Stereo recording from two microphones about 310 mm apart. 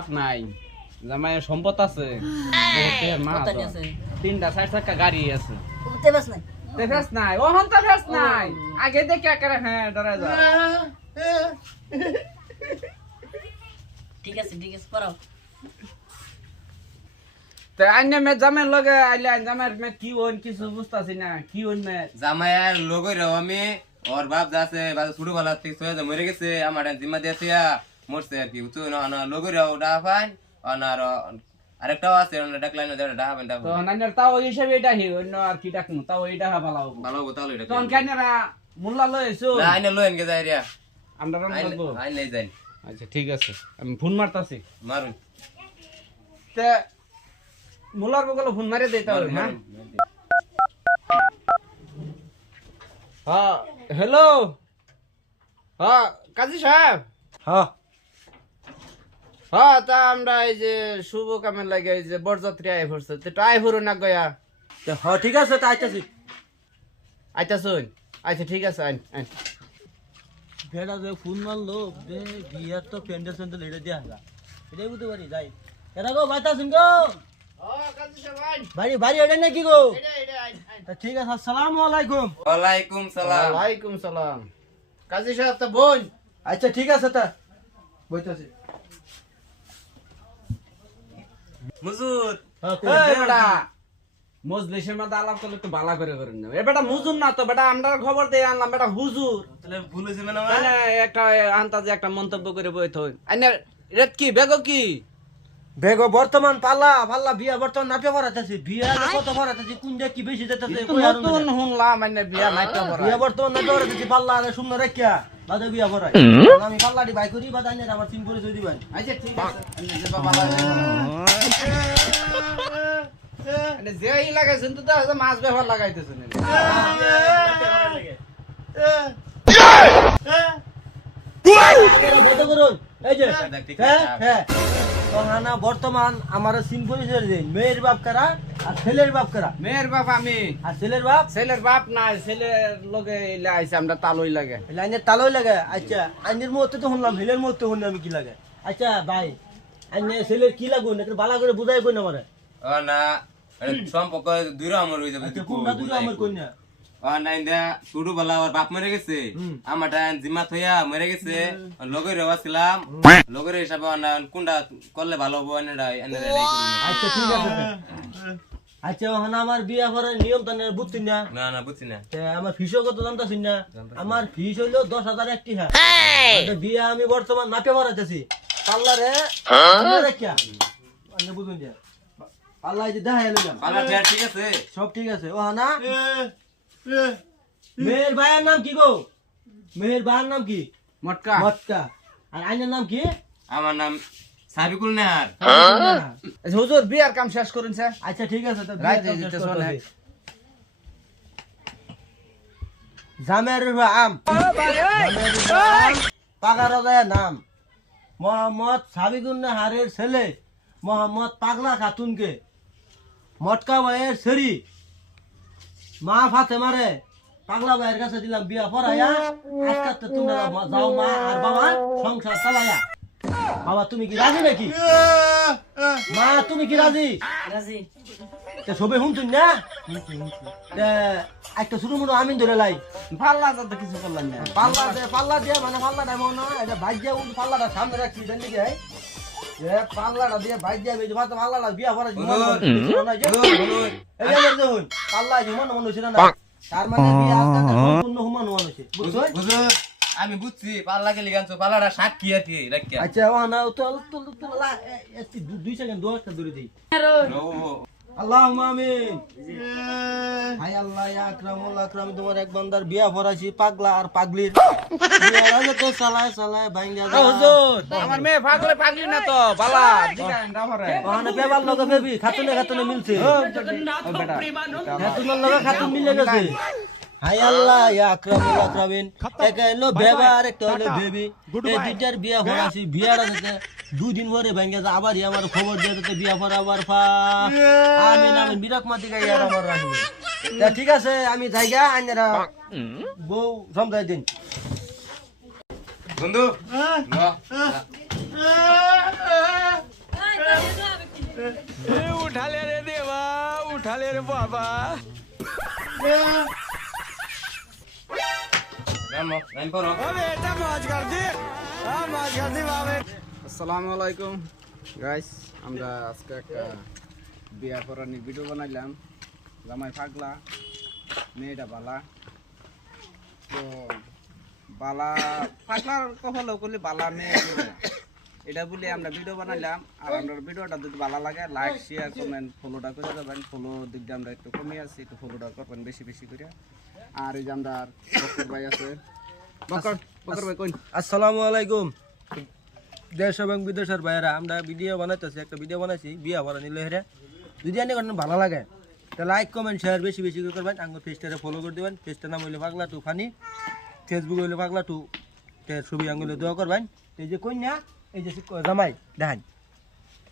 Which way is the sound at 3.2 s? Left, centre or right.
Centre.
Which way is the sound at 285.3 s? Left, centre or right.
Centre.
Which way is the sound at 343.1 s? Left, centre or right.
Centre.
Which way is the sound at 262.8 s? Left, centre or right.
Centre.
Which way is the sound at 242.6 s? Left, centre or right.
Centre.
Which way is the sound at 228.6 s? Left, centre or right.
Centre.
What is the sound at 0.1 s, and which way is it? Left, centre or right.
Speech, centre.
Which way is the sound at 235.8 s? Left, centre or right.
Centre.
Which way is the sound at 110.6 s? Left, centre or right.
Centre.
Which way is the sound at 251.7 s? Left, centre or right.
Centre.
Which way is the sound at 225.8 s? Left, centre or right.
Centre.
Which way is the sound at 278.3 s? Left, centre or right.
Centre.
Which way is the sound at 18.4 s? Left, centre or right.
Centre.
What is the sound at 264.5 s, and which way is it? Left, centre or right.
A man's voice, centre.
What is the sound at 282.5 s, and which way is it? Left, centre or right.
A man's voice, centre.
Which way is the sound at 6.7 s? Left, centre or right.
Centre.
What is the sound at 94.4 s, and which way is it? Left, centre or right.
Speech, centre.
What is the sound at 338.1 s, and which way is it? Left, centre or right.
Speech, centre.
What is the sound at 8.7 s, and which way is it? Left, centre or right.
Speech, centre.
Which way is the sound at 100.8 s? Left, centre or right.
Centre.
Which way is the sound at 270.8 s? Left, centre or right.
Centre.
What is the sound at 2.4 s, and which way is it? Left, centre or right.
Speech, centre.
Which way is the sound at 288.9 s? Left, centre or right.
Centre.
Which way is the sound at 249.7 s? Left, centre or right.
Right.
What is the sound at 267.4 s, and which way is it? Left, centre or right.
A man's voice, centre.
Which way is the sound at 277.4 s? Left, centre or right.
Centre.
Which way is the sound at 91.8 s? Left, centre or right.
Centre.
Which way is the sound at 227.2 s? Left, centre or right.
Centre.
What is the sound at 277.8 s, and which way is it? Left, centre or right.
Speech, centre.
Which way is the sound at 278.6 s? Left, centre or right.
Centre.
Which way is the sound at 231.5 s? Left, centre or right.
Centre.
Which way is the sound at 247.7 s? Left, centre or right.
Centre.